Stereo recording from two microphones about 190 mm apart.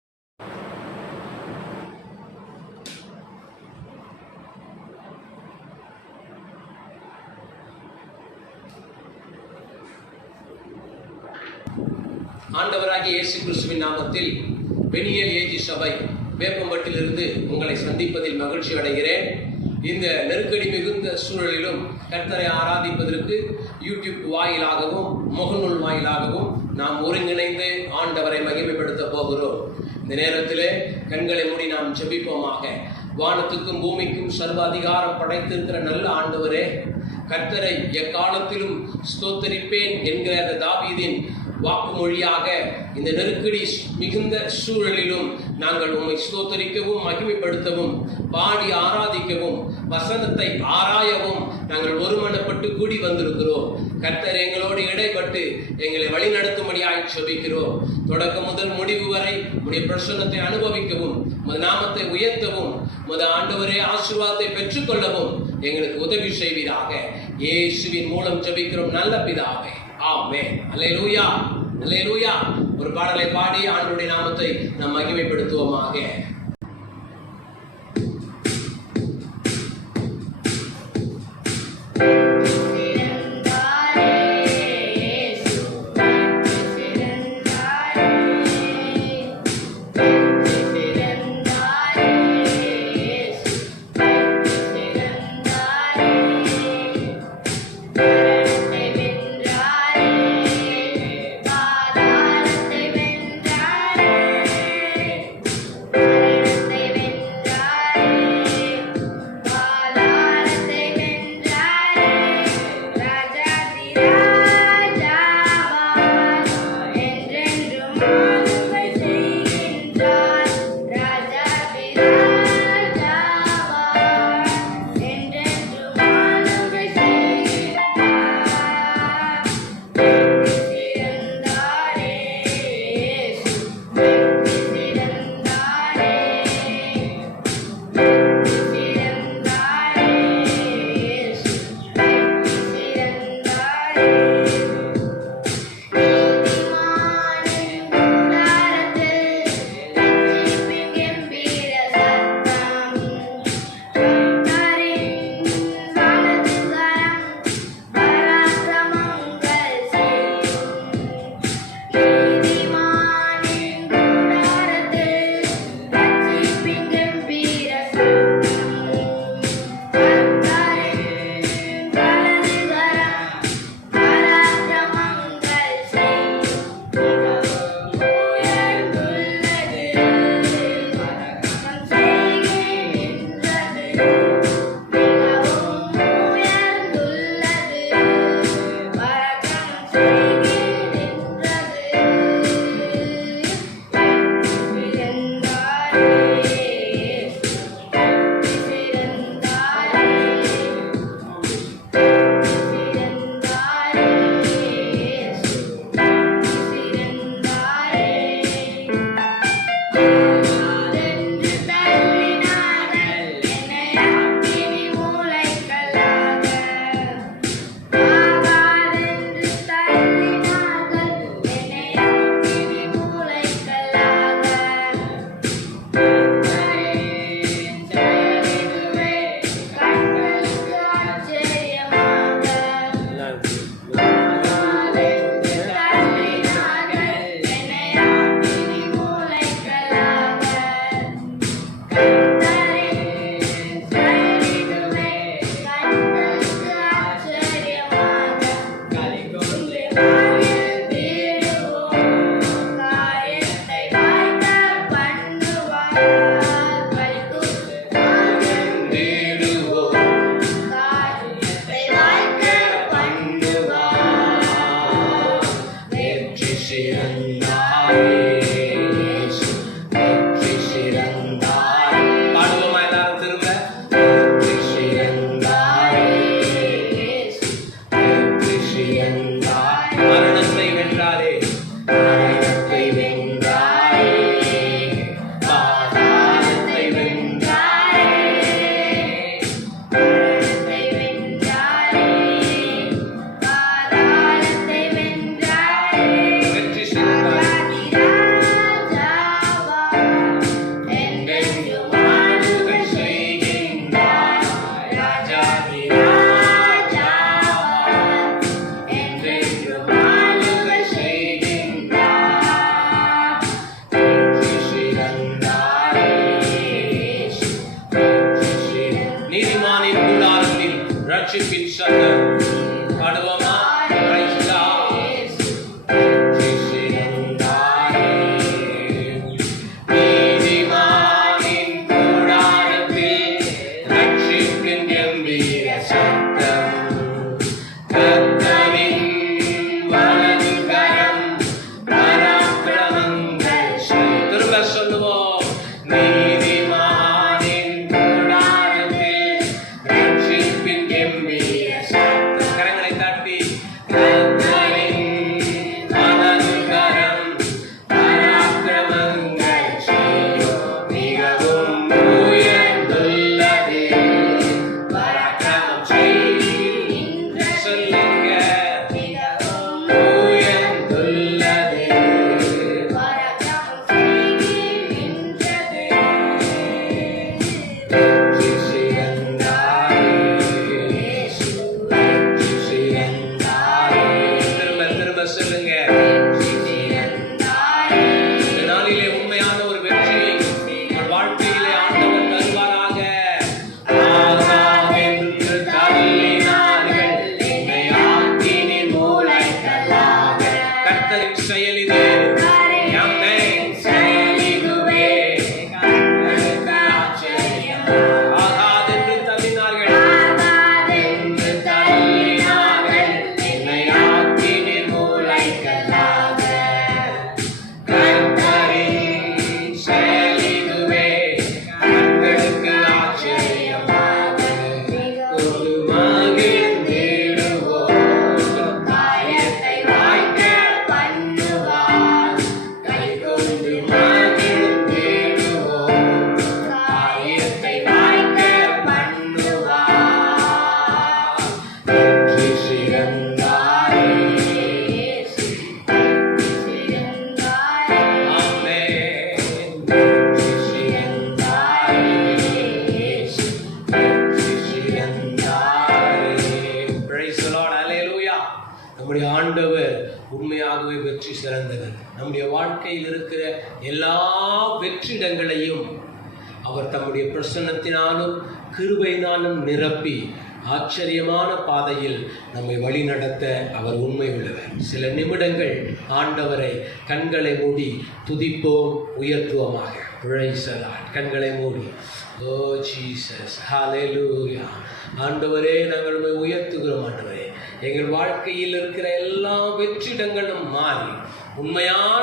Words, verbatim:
ஆண்டவராகிய இயேசு கிறிஸ்துவின் நாமத்தில் பெனியல் ஏஜி சபை வேப்பம்பட்டிலிருந்து உங்களை சந்திப்பதில் மகிழ்ச்சி அடைகிறேன். இந்த நெருக்கடி மிகுந்த சூழலிலும் கர்த்தரை ஆராதிப்பதற்கு யூடியூப் வாயிலாகவும் முகநூல் வாயிலாகவும் நாம் ஒருங்கிணைந்து ஆண்டவரை மகிமைப்படுத்த போகிறோம். இந்த நேரத்திலே கண்களை மூடி நாம் ஜெபிப்போமாக. வானத்துக்கும் பூமிக்கும் சர்வாதிகாரம் படைத்திருக்கிற நல்ல ஆண்டவரே, கர்த்தரை எக்காலத்திலும் ஸ்தோத்தரிப்பேன் என்கிற அந்த தாவீதின் வாக்குமொழியாக இந்த நெருக்கடி மிகுந்த சூழலிலும் நாங்கள் உம்மை ஸ்தோத்தரிக்கவும் மகிமைப்படுத்தவும் பாடி ஆராதிக்கவும் வசனத்தை ஆராயவும் நாங்கள் ஒருமனப்பட்டு கூடி வந்திருக்கிறோம். கர்த்தர் எங்களோடு இடைப்பட்டு எங்களை வழிநடத்தும்படியாய் ஜெபிக்கிறோம். தொடக்கம் முதல் முடிவு வரை உம்முடைய பிரசன்னத்தை அனுபவிக்கவும் உமது நாமத்தை உயர்த்தவும் உமது ஆண்டவரே ஆசீர்வாதத்தை பெற்றுக்கொள்ளவும் எங்களுக்கு உதவி செய்வீராக. இயேசுவின் மூலம் ஜெபிக்கிறோம் நல்ல பிதாவே, ஆமென். அல்லேலூயா, அல்லேலூயா. ஒரு பாடலை பாடி ஆண்டவருடைய நாமத்தை நாம் மகிமைப்படுத்துவோமாக. ரட்சிப்பின் சத்தம் பாடுவோமா? நீதிமானின் கூடாரத்தில் ரட்சிப்பின் கம்பீர சத்தம், கர்த்தரின் வலது கரம் பராக்கிரமங்கள் செய்யும். திரும்ப சொல்லுவோம். நம்முடைய ஆண்டவர் உண்மையாகவே வெற்றி சிறந்தவர். நம்முடைய வாழ்க்கையில் இருக்கிற எல்லா வெற்றிடங்களையும் அவர் தம்முடைய பிரசன்னத்தினாலும் கிருபையினாலும் நிரப்பி ஆச்சரியமான பாதையில் நம்மை வழிநடத்த அவர் உண்மை உள்ளவர். சில நிமிடங்கள் ஆண்டவரை கண்களை மூடி துதிப்போம், உயர்த்துவோமாக. Praise the Lord. கண்களை மூடி. ஓ ஜீசஸ், ஹல்லேலூயா. ஆண்டவரே, நாங்கள் உம்மை உயர்த்துகிறோம். ஆண்டவரே, எங்கள் வாழ்க்கையில் இருக்கிற எல்லா வெற்றிடங்களும் மாறி உண்மையான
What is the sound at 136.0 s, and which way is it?
Music, 55° left (ahead or behind).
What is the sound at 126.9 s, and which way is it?
Music, 60° left (ahead or behind).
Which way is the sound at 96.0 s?
55° left (ahead or behind).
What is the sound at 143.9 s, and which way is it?
Music, 60° left (ahead or behind).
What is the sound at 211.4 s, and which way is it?
Music, 60° left (ahead or behind).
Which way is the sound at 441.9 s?
60° left (ahead or behind).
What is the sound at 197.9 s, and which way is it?
Music, 55° left (ahead or behind).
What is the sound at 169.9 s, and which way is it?
Music, 60° left (ahead or behind).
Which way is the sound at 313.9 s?
65° left (ahead or behind).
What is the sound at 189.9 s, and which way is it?
Music, 60° left (ahead or behind).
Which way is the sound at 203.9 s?
60° left (ahead or behind).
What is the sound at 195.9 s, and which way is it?
Music, 60° left (ahead or behind).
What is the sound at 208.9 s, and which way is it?
Music, 60° left (ahead or behind).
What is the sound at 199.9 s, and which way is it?
Music, 55° left (ahead or behind).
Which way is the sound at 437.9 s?
55° left (ahead or behind).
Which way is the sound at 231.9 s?
60° left (ahead or behind).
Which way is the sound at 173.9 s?
60° left (ahead or behind).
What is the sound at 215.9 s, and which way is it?
Music, 60° left (ahead or behind).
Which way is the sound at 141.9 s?
60° left (ahead or behind).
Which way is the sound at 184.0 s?
65° left (ahead or behind).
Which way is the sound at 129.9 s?
60° left (ahead or behind).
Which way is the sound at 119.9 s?
55° left (ahead or behind).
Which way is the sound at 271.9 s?
60° left (ahead or behind).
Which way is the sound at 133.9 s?
60° left (ahead or behind).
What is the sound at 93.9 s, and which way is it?
Music, 60° left (ahead or behind).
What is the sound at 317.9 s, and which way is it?
Music, 60° left (ahead or behind).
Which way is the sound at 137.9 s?
55° left (ahead or behind).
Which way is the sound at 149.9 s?
55° left (ahead or behind).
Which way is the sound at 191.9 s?
55° left (ahead or behind).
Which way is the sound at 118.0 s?
60° left (ahead or behind).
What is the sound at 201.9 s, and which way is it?
Music, 55° left (ahead or behind).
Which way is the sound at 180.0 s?
60° left (ahead or behind).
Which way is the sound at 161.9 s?
55° left (ahead or behind).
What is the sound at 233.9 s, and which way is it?
Music, 55° left (ahead or behind).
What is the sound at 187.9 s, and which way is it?
Music, 60° left (ahead or behind).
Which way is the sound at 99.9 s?
60° left (ahead or behind).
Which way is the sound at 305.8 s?
60° left (ahead or behind).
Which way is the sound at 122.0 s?
55° left (ahead or behind).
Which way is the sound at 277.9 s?
60° left (ahead or behind).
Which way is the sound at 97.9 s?
60° left (ahead or behind).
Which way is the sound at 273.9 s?
65° left (ahead or behind).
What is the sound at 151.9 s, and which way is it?
Music, 60° left (ahead or behind).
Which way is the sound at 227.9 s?
55° left (ahead or behind).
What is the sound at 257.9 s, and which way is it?
Music, 60° left (ahead or behind).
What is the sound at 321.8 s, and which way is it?
Music, 60° left (ahead or behind).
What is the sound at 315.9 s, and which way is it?
Music, 60° left (ahead or behind).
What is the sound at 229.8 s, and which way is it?
Music, 50° left (ahead or behind).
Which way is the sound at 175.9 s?
60° left (ahead or behind).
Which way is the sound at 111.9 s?
55° left (ahead or behind).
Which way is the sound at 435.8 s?
55° left (ahead or behind).